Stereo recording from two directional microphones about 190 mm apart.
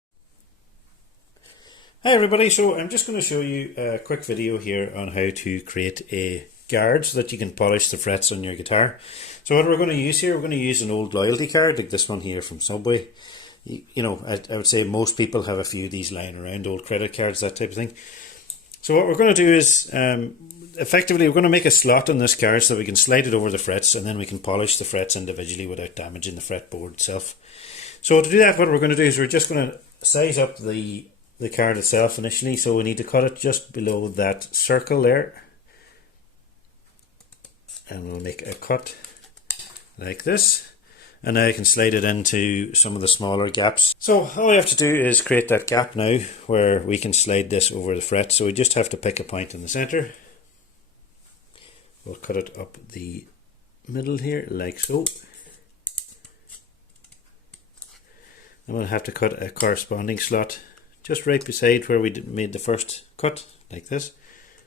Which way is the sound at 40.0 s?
55° left (ahead or behind).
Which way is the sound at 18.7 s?
50° left (ahead or behind).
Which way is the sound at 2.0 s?
25° left (ahead or behind).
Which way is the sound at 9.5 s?
50° left (ahead or behind).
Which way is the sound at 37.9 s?
55° left (ahead or behind).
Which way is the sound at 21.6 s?
50° left (ahead or behind).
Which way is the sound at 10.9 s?
25° left (ahead or behind).